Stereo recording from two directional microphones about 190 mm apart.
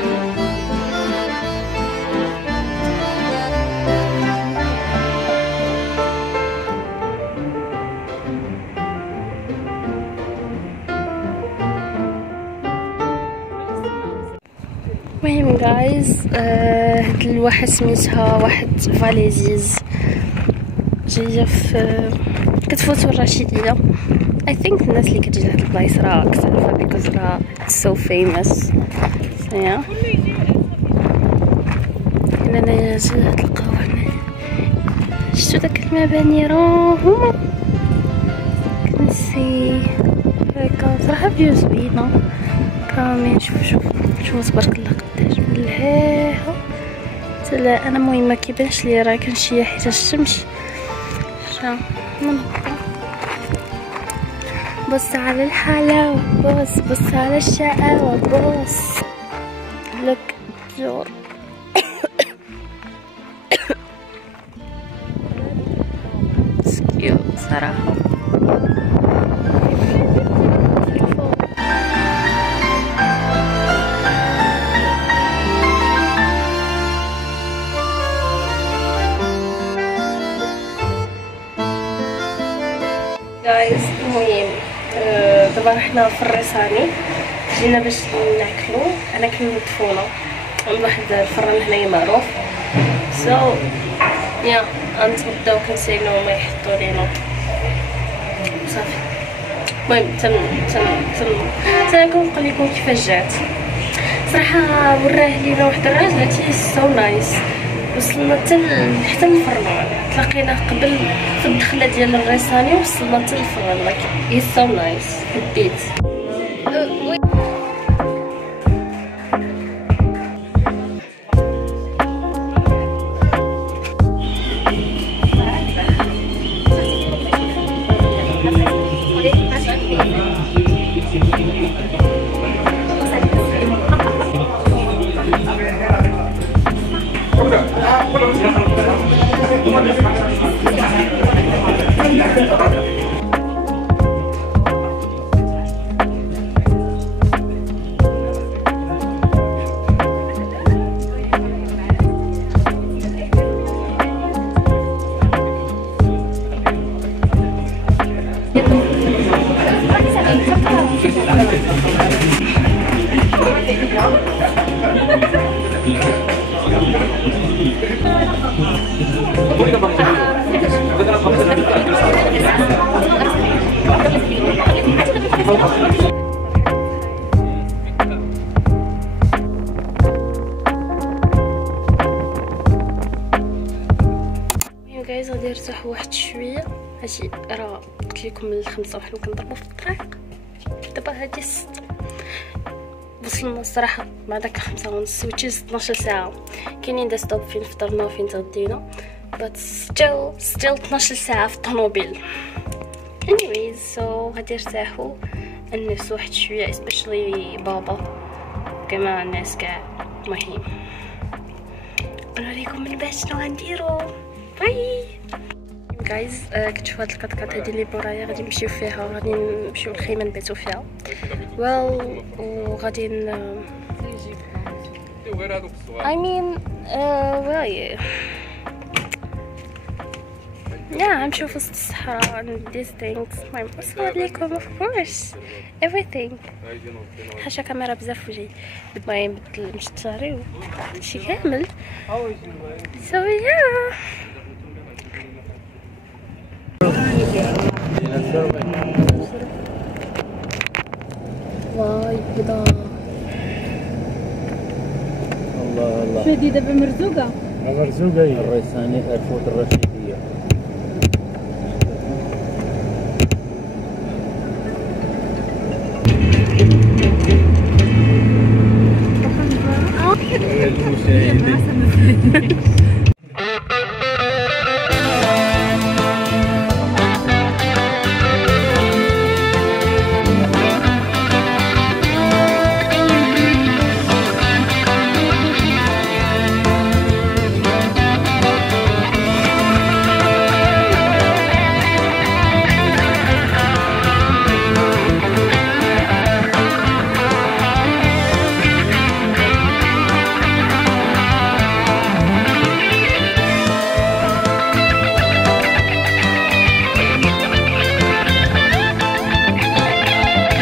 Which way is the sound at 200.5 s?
Centre (ahead or behind).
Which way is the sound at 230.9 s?
Centre (ahead or behind).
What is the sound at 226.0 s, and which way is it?
Speech, 25° right (ahead or behind).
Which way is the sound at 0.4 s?
Centre (ahead or behind).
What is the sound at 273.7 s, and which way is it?
Music, centre (ahead or behind).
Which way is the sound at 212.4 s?
5° right (ahead or behind).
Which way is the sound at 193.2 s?
Centre (ahead or behind).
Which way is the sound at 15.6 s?
25° right (ahead or behind).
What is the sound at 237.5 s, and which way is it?
Speech, 10° right (ahead or behind).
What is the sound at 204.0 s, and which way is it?
Speech, 5° right (ahead or behind).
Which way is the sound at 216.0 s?
10° right (ahead or behind).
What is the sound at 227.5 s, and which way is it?
Speech, 15° right (ahead or behind).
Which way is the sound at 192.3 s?
5° right (ahead or behind).